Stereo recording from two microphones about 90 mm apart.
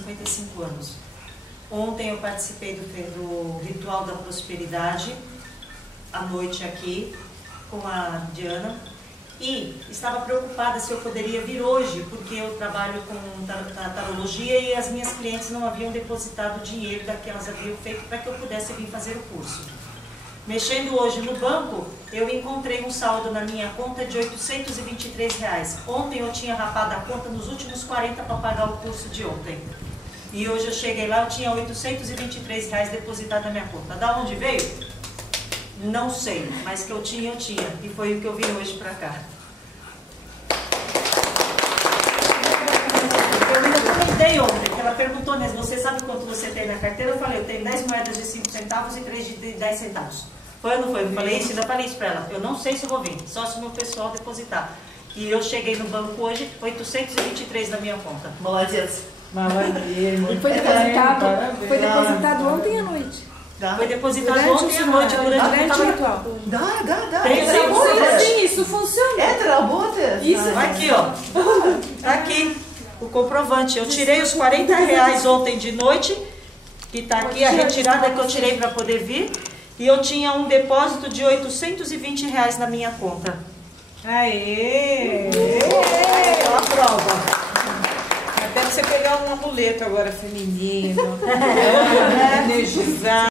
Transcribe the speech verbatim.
cinquenta e cinco anos. Ontem eu participei do, do Ritual da Prosperidade, à noite aqui, com a Diana, e estava preocupada se eu poderia vir hoje, porque eu trabalho com tarologia e as minhas clientes não haviam depositado dinheiro da que elas haviam feito para que eu pudesse vir fazer o curso. Mexendo hoje no banco, eu encontrei um saldo na minha conta de oitocentos e vinte e três reais. Ontem eu tinha rapado a conta nos últimos quarenta para pagar o curso de ontem. E hoje eu cheguei lá, eu tinha oitocentos e vinte e três reais depositado na minha conta. Da onde veio? Não sei, mas que eu tinha, eu tinha. E foi o que eu vim hoje para cá. Eu ainda comentei ontem, que ela perguntou, né, você sabe quanto você tem na carteira? Eu falei, eu tenho dez moedas de cinco centavos e três de dez centavos. Foi ou não foi? Eu falei isso, ainda falei isso para ela. Eu não sei se eu vou vir, só se o meu pessoal depositar. E eu cheguei no banco hoje, oitocentos e vinte e três na minha conta. Молодец. Maravilha. E foi depositado, foi depositado ontem à noite. Да. Foi depositado durante ontem à noite, durante o ritual. Да, да, да. Sim, isso funciona. Это работает. Isso. Aqui, ó. Aqui, o comprovante. Eu tirei os quarenta reais ontem de noite, que está aqui, a retirada que eu tirei para poder vir. E eu tinha um depósito de oitocentos e vinte reais na minha conta. Aê! Ó a prova. Até você pegar um amuleto agora feminino, energizar.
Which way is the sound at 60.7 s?
5° left (ahead or behind).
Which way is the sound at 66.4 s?
40° right (ahead or behind).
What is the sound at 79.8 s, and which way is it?
A woman's voice, centre (ahead or behind).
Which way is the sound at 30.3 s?
Centre (ahead or behind).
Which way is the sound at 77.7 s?
Centre (ahead or behind).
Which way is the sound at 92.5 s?
25° left (ahead or behind).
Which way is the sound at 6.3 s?
Centre (ahead or behind).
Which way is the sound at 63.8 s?
5° right (ahead or behind).